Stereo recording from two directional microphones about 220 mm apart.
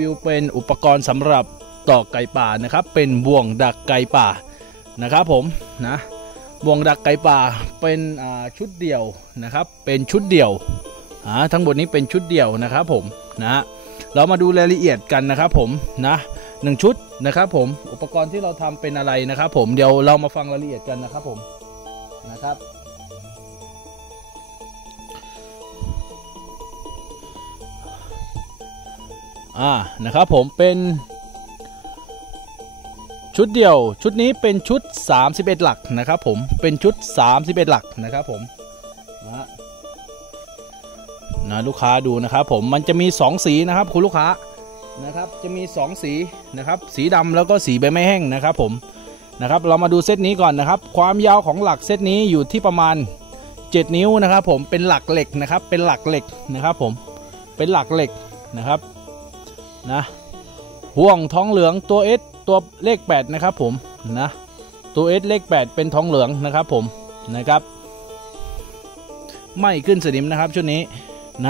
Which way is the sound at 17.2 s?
50° right (ahead or behind).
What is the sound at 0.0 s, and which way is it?
Speech, 50° right (ahead or behind).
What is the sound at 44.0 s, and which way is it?
Speech, 50° right (ahead or behind).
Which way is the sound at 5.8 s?
50° right (ahead or behind).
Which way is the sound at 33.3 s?
25° right (ahead or behind).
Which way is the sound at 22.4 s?
40° right (ahead or behind).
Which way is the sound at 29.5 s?
35° right (ahead or behind).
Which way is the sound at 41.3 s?
35° right (ahead or behind).